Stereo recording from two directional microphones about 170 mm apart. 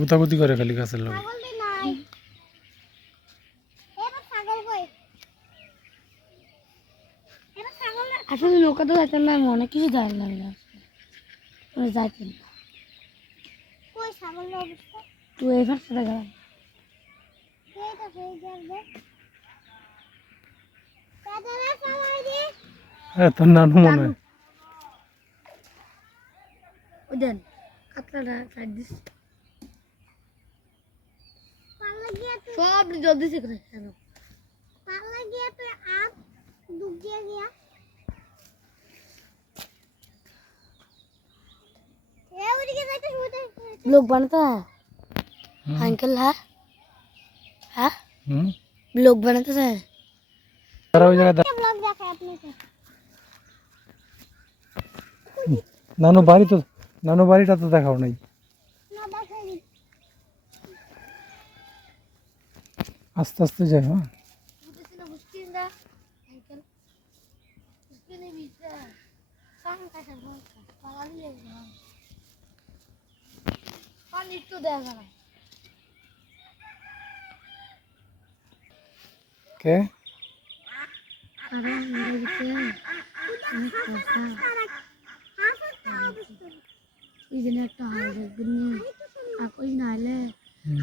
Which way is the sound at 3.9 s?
30° left (ahead or behind).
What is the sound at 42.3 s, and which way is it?
A child's voice, 40° right (ahead or behind).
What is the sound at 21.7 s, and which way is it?
A child's voice, 35° right (ahead or behind).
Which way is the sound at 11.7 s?
30° left (ahead or behind).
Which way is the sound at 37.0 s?
90° right.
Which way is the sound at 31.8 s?
70° right (ahead or behind).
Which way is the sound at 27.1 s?
90° right.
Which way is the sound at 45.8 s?
20° right (ahead or behind).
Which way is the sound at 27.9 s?
90° right.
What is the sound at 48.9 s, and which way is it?
Speech, 25° right (ahead or behind).